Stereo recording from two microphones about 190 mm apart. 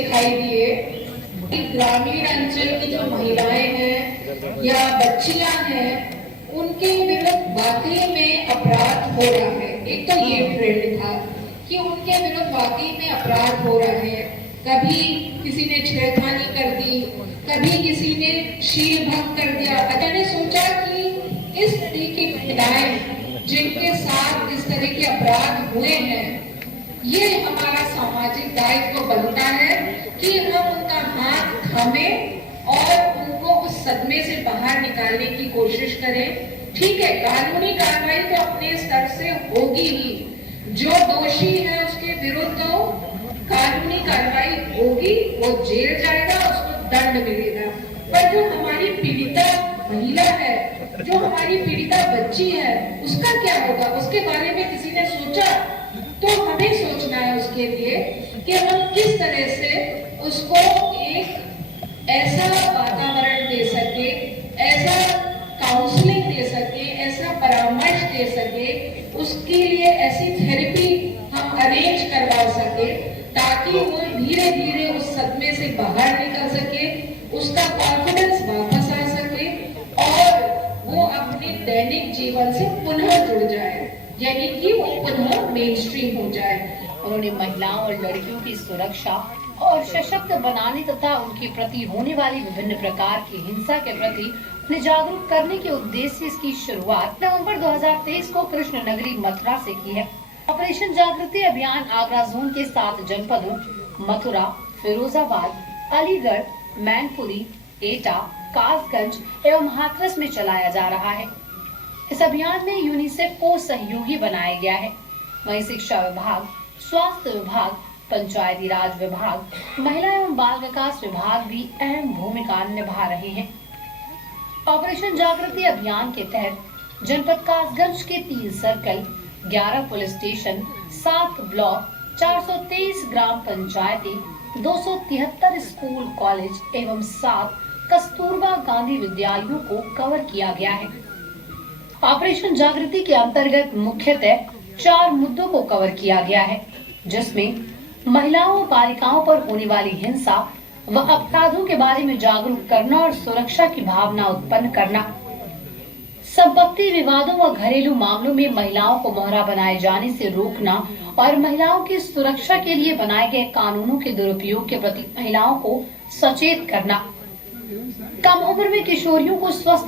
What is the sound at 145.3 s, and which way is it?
A woman's voice, 60° right (ahead or behind).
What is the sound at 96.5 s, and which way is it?
A woman's voice, 55° right (ahead or behind).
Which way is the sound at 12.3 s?
55° right (ahead or behind).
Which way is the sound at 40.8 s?
60° right (ahead or behind).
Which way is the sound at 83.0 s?
55° right (ahead or behind).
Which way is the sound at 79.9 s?
55° right (ahead or behind).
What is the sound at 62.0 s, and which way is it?
A woman's voice, 55° right (ahead or behind).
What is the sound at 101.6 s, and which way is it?
A woman's voice, 60° right (ahead or behind).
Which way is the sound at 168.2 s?
60° right (ahead or behind).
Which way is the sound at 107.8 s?
60° right (ahead or behind).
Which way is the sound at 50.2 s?
55° right (ahead or behind).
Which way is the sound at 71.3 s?
55° right (ahead or behind).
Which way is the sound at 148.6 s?
60° right (ahead or behind).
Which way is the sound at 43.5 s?
55° right (ahead or behind).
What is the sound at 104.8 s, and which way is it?
A woman's voice, 60° right (ahead or behind).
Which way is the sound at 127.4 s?
55° right (ahead or behind).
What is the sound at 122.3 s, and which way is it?
A woman's voice, 55° right (ahead or behind).